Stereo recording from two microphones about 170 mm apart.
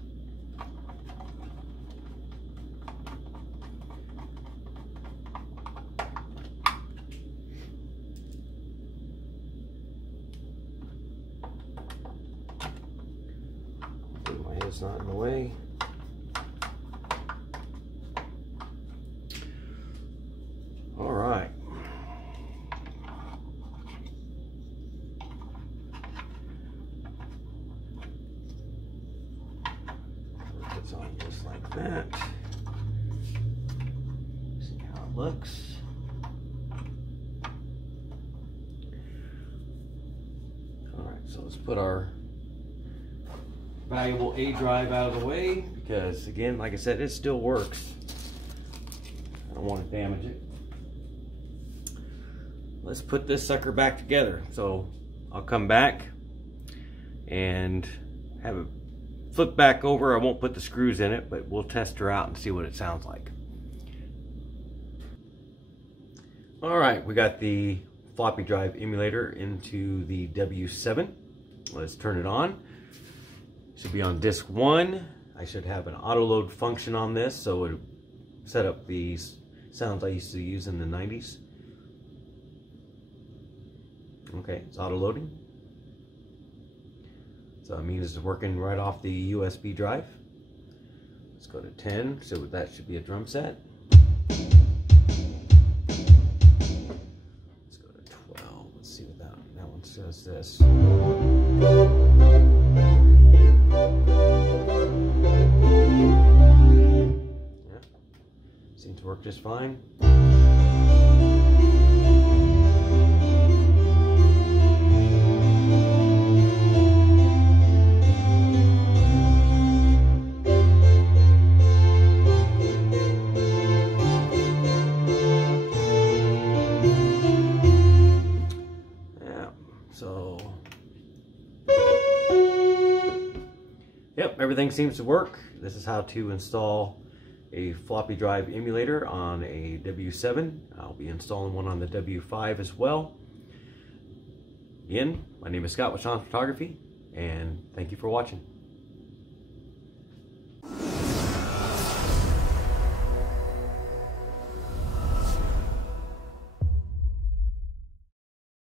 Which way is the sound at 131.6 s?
45° left (ahead or behind).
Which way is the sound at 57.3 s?
10° left (ahead or behind).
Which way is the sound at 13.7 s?
5° right (ahead or behind).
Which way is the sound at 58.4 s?
10° left (ahead or behind).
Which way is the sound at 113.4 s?
40° left (ahead or behind).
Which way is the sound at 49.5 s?
15° right (ahead or behind).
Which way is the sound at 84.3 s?
20° left (ahead or behind).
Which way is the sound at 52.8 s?
25° right (ahead or behind).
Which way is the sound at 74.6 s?
Centre (ahead or behind).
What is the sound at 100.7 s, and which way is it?
Music, 40° left (ahead or behind).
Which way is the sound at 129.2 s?
15° left (ahead or behind).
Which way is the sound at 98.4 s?
15° left (ahead or behind).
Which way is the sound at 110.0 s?
45° left (ahead or behind).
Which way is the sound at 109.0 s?
25° left (ahead or behind).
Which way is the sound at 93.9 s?
45° left (ahead or behind).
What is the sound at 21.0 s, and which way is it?
Dog, 30° right (ahead or behind).